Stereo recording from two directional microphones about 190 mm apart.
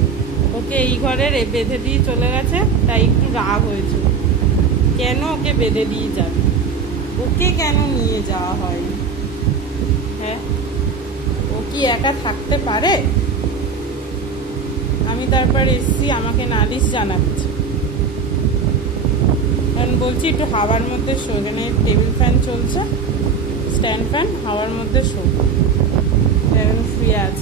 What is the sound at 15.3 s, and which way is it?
Speech, 25° left (ahead or behind).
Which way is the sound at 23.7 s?
25° left (ahead or behind).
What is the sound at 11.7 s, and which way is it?
A woman's voice, 25° left (ahead or behind).